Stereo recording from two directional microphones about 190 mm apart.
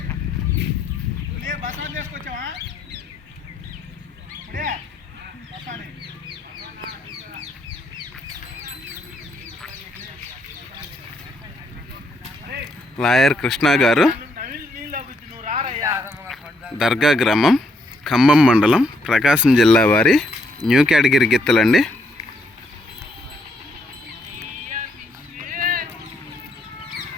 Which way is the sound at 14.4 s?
45° right (ahead or behind).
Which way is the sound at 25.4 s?
45° right (ahead or behind).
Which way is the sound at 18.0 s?
5° right (ahead or behind).